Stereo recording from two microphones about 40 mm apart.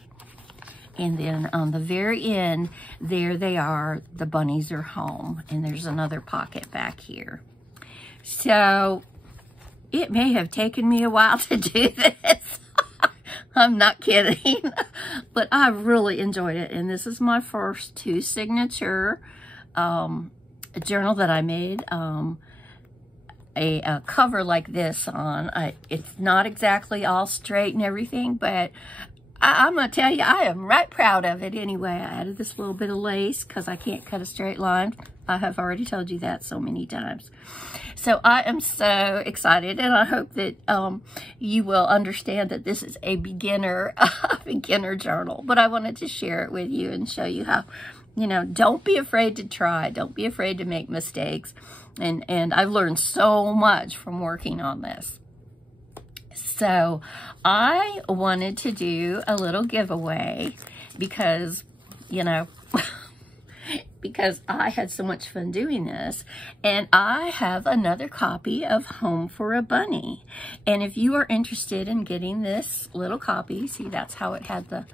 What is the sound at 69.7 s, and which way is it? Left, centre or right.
Speech, left.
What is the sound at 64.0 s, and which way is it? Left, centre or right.
Speech, centre.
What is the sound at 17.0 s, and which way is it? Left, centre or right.
A woman's voice, left.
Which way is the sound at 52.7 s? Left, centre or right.
Left.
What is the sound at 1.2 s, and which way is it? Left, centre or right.
A woman's voice, left.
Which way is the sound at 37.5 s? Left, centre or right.
Left.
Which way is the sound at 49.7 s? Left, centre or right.
Centre.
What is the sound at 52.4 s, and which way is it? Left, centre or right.
Speech, centre.